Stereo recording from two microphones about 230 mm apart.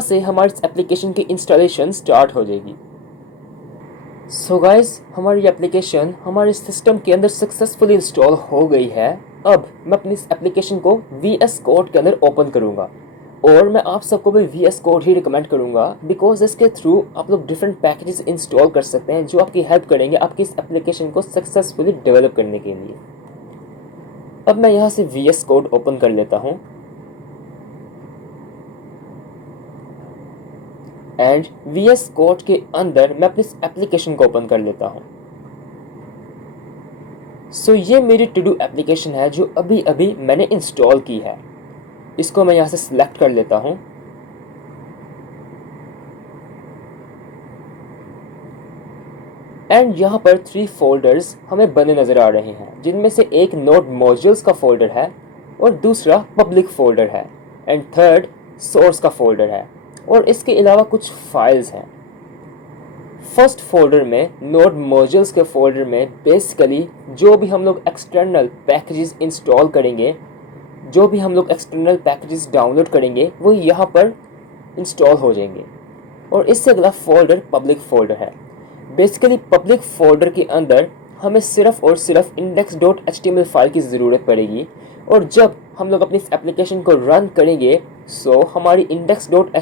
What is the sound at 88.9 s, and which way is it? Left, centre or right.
Speech, centre.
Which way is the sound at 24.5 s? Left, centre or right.
Centre.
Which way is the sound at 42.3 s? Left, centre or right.
Centre.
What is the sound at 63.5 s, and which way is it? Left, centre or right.
Speech, centre.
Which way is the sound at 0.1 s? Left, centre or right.
Centre.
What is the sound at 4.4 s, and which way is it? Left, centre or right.
Speech, centre.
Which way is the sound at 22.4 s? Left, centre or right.
Centre.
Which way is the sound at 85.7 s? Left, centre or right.
Centre.